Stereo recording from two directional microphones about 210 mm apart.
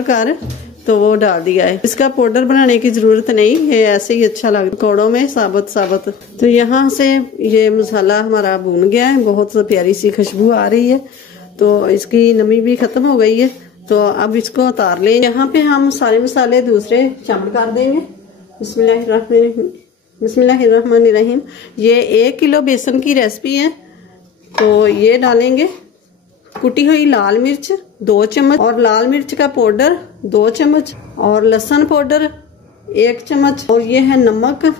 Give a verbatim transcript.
कर तो वो डाल दिया है। इसका पाउडर बनाने की जरूरत नहीं है, ऐसे ही अच्छा लगता है पकौड़ों में साबुत साबुत। तो यहाँ से ये मसाला हमारा भून गया है, बहुत प्यारी सी खुशबू आ रही है, तो इसकी नमी भी खत्म हो गई है। तो अब इसको उतार लें। यहाँ पे हम सारे मसाले दूसरे शामिल कर देंगे। बिस्मिल्लाहिर्रहमानिर्रहीम बिस्मिल्लाहिर्रहमानिर्रहीम। ये एक किलो बेसन की रेसिपी है, तो ये डालेंगे कुटी हुई लाल मिर्च दो चम्मच और लाल मिर्च का पाउडर दो चम्मच और लहसुन पाउडर एक चम्मच और ये है नमक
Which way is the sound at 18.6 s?
55° left (ahead or behind).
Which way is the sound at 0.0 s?
35° left (ahead or behind).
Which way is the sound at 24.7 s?
55° left (ahead or behind).